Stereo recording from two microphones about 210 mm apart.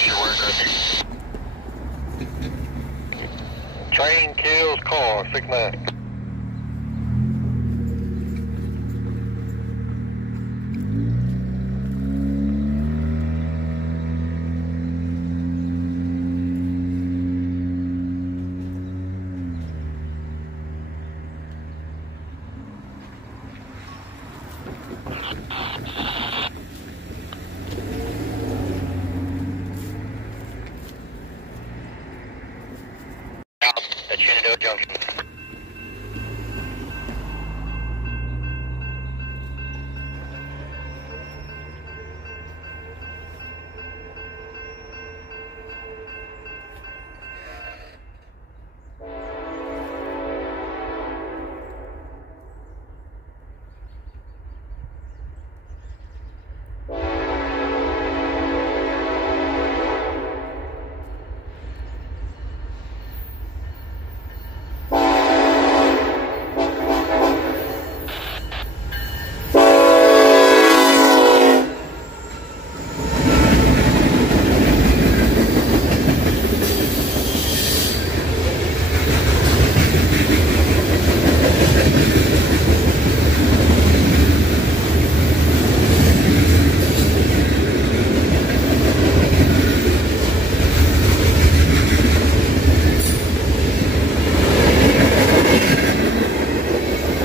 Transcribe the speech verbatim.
Train kills car, six nine. At Shenandoah Junction.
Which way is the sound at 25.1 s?
30° right (ahead or behind).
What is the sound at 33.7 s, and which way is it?
Radio, 20° left (ahead or behind).